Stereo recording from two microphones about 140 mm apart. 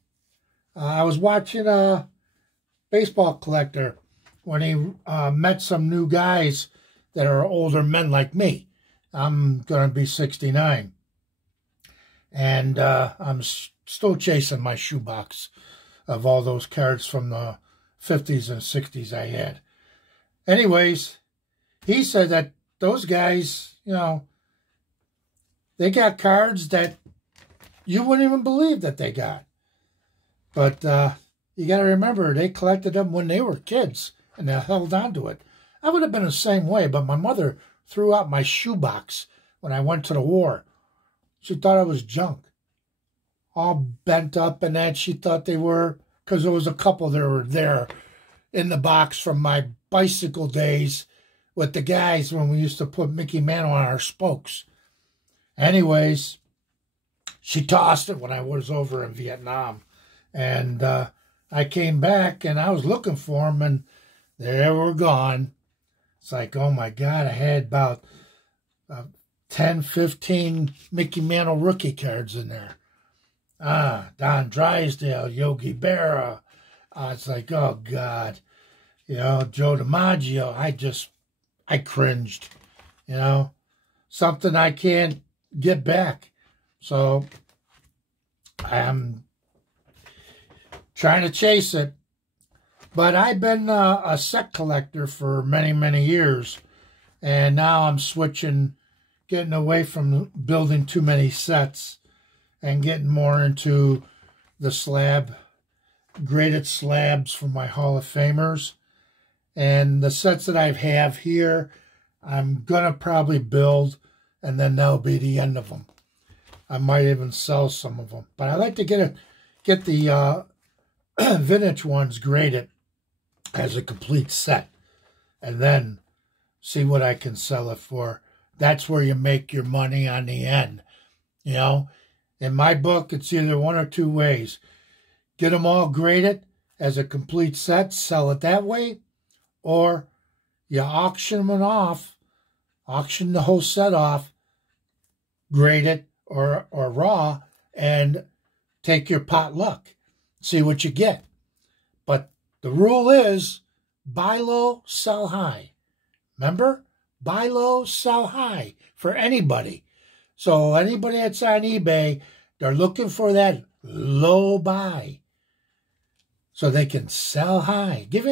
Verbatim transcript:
Uh, I was watching a Baseball Collector when he uh, met some new guys that are older men like me. I'm going to be sixty-nine. And uh, I'm still chasing my shoebox of all those cards from the fifties and sixties I had. Anyways, he said that those guys, you know, they got cards that you wouldn't even believe that they got. But uh, you got to remember, they collected them when they were kids, and they held on to it. I would have been the same way, but my mother threw out my shoebox when I went to the war. She thought I was junk. All bent up and that she thought they were, because there was a couple that were there in the box from my bicycle days with the guys when we used to put Mickey Mantle on our spokes. Anyways, she tossed it when I was over in Vietnam. And uh, I came back and I was looking for them and they were gone. It's like, oh my God, I had about uh, ten, fifteen Mickey Mantle rookie cards in there. Ah, Don Drysdale, Yogi Berra. Uh, it's like, oh God. You know, Joe DiMaggio. I just, I cringed. You know, something I can't get back. So, I'm trying to chase it. But I've been uh, a set collector for many, many years. And now I'm switching, getting away from building too many sets and getting more into the slab, graded slabs for my Hall of Famers. And the sets that I have here, I'm going to probably build, and then that'll be the end of them. I might even sell some of them. But I like to get it, get the uh, vintage ones graded as a complete set, and then see what I can sell it for. That's where you make your money on the end. You know, in my book, it's either one or two ways. Get them all graded as a complete set, sell it that way, or you auction them off, auction the whole set off, grade it or, or raw, and take your potluck. See what you get. But the rule is, buy low, sell high. Remember? Buy low, sell high for anybody. So anybody that's on eBay, they're looking for that low buy so they can sell high. Give it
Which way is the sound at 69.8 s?
40° right (ahead or behind).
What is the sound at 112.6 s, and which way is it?
Speech, 30° right (ahead or behind).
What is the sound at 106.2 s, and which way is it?
Speech, 60° right (ahead or behind).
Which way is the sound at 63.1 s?
40° right (ahead or behind).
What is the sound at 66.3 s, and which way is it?
Speech, 35° right (ahead or behind).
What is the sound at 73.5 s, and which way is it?
Speech, 35° right (ahead or behind).